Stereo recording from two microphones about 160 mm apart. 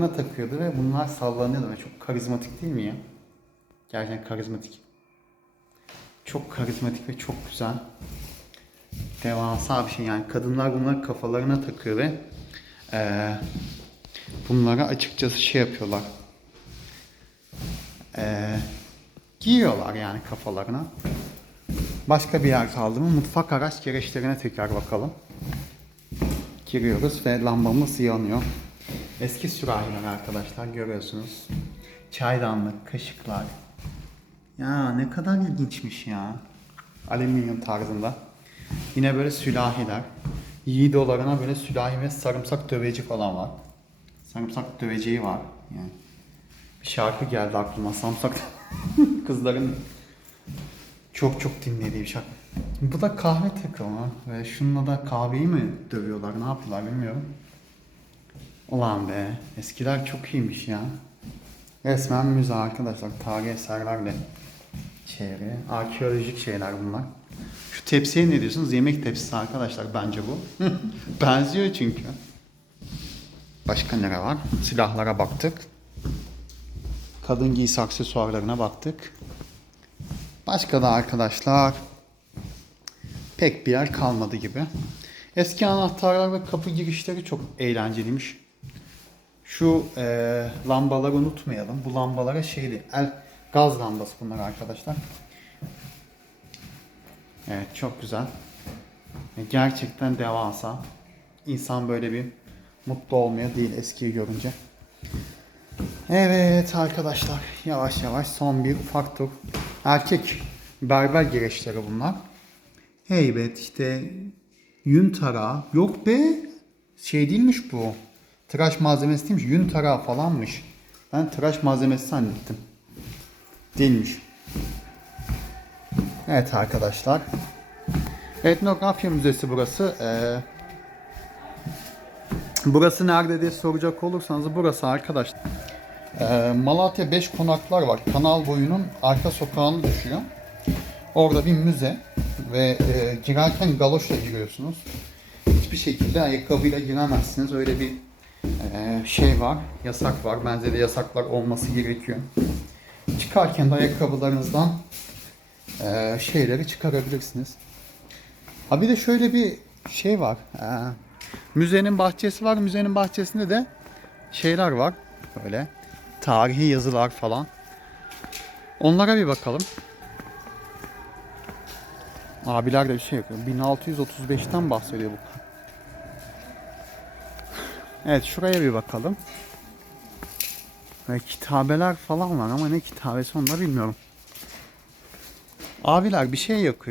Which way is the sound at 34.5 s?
5° left (ahead or behind).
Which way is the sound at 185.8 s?
Centre (ahead or behind).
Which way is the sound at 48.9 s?
15° right (ahead or behind).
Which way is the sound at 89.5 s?
5° right (ahead or behind).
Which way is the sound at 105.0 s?
30° right (ahead or behind).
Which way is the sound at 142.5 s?
15° right (ahead or behind).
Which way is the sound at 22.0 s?
15° right (ahead or behind).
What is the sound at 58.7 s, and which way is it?
Speech, 5° right (ahead or behind).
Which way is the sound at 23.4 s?
10° left (ahead or behind).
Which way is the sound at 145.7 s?
10° right (ahead or behind).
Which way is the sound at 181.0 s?
10° right (ahead or behind).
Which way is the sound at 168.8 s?
5° right (ahead or behind).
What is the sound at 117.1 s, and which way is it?
Speech, centre (ahead or behind).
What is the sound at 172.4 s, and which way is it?
Speech, 10° right (ahead or behind).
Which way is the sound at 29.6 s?
5° right (ahead or behind).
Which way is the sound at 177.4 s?
10° right (ahead or behind).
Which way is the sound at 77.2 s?
40° right (ahead or behind).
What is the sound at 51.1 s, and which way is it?
Speech, centre (ahead or behind).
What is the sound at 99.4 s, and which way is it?
A man's voice, 10° left (ahead or behind).